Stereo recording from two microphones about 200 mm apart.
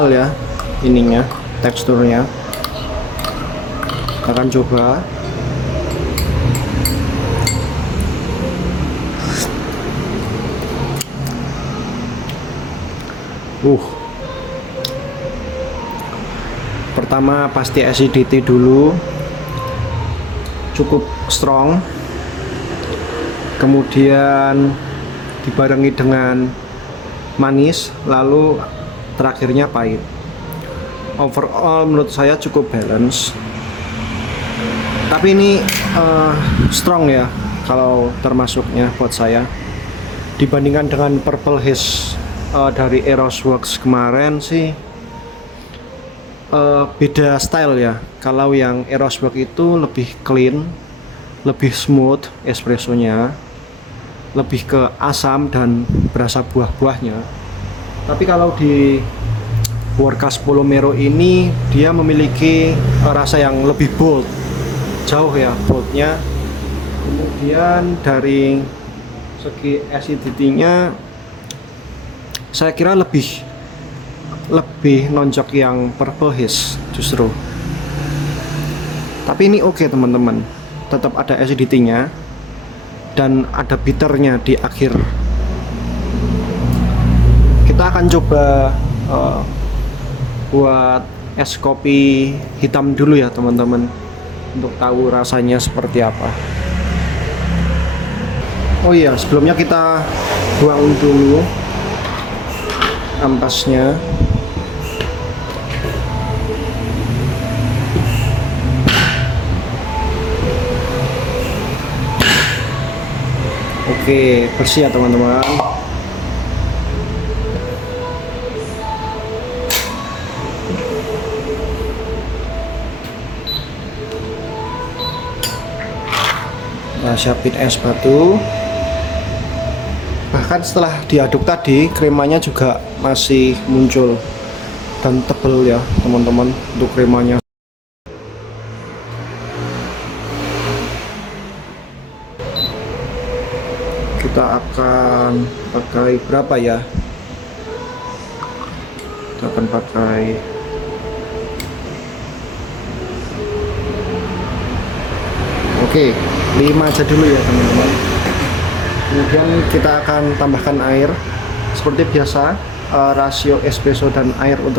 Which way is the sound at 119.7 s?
Centre (ahead or behind).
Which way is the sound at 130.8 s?
35° left (ahead or behind).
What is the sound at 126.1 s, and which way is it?
Music, centre (ahead or behind).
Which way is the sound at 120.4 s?
Centre (ahead or behind).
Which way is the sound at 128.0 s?
Centre (ahead or behind).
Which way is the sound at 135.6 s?
Centre (ahead or behind).